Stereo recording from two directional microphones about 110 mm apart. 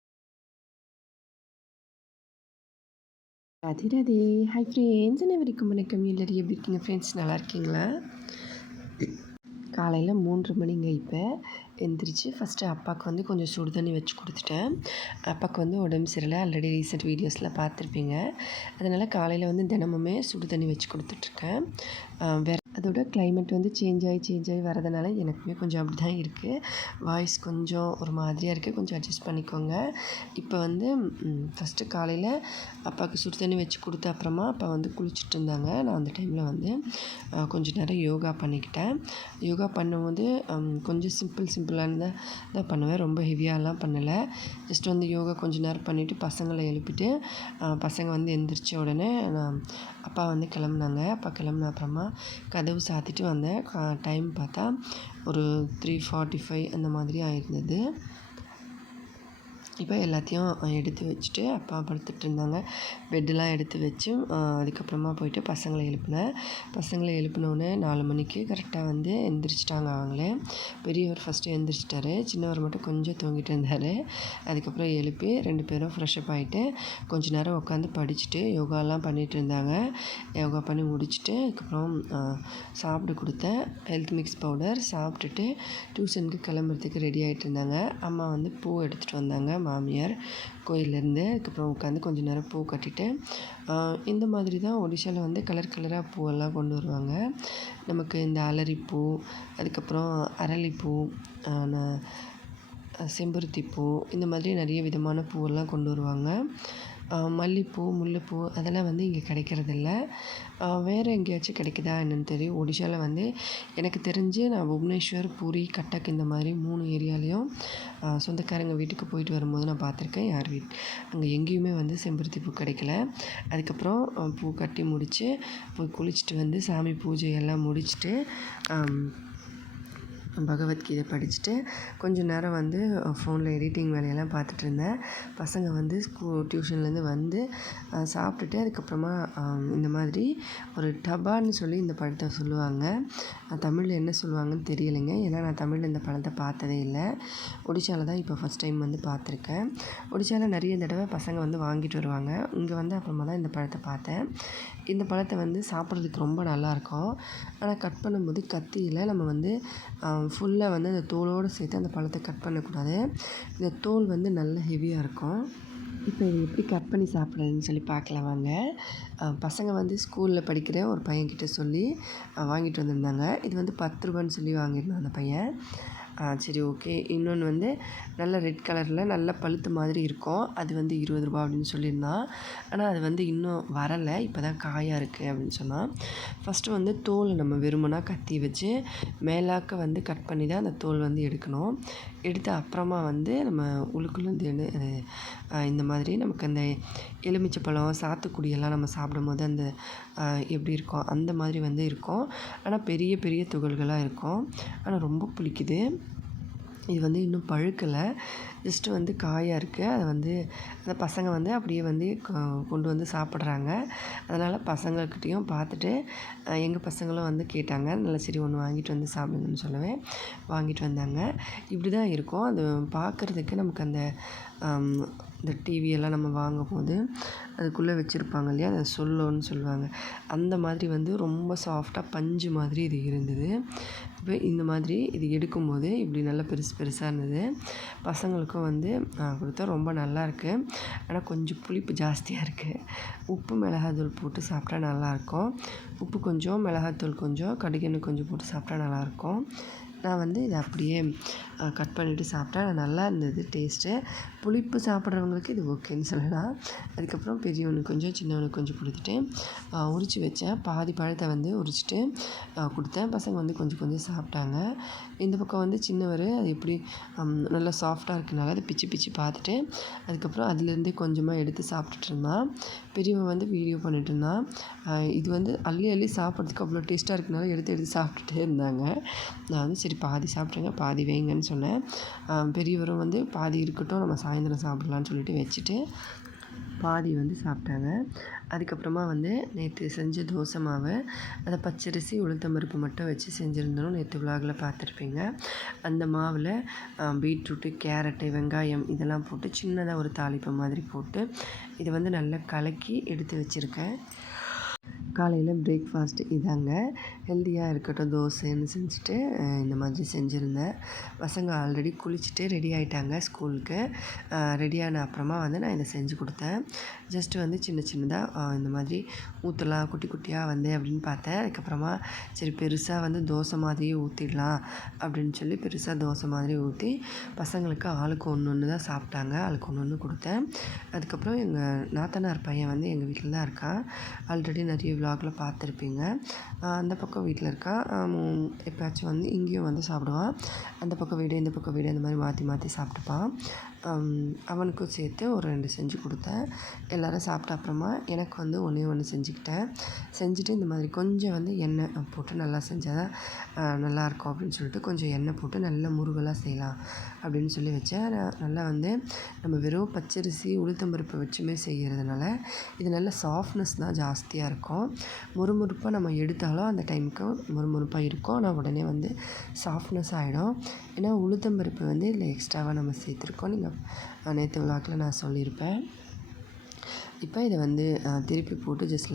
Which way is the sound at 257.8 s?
45° left (ahead or behind).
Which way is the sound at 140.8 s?
35° left (ahead or behind).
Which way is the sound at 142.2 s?
30° left (ahead or behind).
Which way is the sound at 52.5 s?
55° left (ahead or behind).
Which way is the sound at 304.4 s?
20° left (ahead or behind).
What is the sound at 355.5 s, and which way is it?
Speech, 30° left (ahead or behind).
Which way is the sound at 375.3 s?
35° left (ahead or behind).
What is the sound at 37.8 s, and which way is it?
Speech, 70° left (ahead or behind).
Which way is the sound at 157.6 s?
35° left (ahead or behind).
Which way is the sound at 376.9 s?
30° left (ahead or behind).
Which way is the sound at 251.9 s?
50° left (ahead or behind).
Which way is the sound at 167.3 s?
55° left (ahead or behind).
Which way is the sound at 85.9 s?
40° left (ahead or behind).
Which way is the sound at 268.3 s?
60° left (ahead or behind).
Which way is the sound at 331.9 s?
20° left (ahead or behind).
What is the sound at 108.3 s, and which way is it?
Speech, 35° left (ahead or behind).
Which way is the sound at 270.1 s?
40° left (ahead or behind).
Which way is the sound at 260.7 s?
35° left (ahead or behind).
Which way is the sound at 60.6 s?
55° left (ahead or behind).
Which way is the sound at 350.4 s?
30° left (ahead or behind).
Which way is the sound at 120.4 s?
70° left (ahead or behind).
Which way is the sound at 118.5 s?
50° left (ahead or behind).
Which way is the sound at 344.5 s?
15° left (ahead or behind).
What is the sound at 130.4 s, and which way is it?
Speech, 35° left (ahead or behind).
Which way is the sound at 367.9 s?
50° left (ahead or behind).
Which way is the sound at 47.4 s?
45° left (ahead or behind).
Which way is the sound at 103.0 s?
45° left (ahead or behind).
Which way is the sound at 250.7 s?
75° left (ahead or behind).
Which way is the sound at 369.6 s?
25° left (ahead or behind).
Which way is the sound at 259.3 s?
35° left (ahead or behind).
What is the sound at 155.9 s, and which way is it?
Speech, 40° left (ahead or behind).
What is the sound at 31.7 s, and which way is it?
A woman's voice, 35° left (ahead or behind).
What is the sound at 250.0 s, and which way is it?
A woman's voice, 20° left (ahead or behind).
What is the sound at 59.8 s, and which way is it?
Speech, 40° left (ahead or behind).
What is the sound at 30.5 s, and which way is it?
Speech, 45° left (ahead or behind).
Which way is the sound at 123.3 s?
90° left.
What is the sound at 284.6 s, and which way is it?
Speech, 40° left (ahead or behind).